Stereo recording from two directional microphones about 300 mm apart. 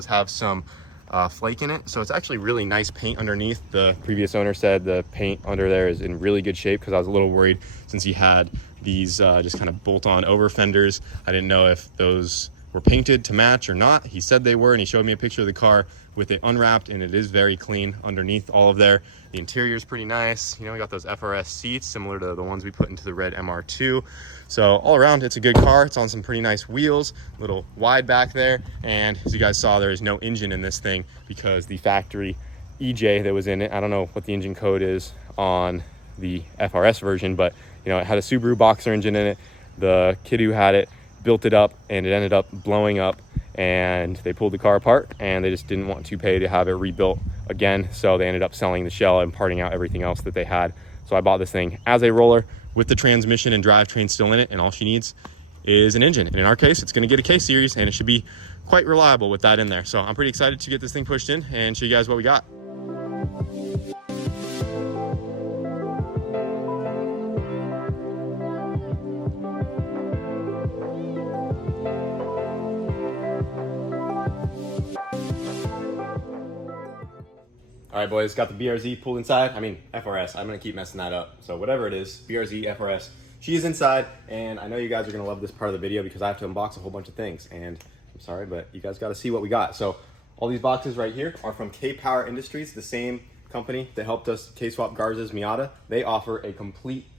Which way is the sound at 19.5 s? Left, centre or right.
Centre.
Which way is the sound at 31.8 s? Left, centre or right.
Centre.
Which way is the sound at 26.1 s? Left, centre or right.
Centre.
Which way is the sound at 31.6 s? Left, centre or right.
Right.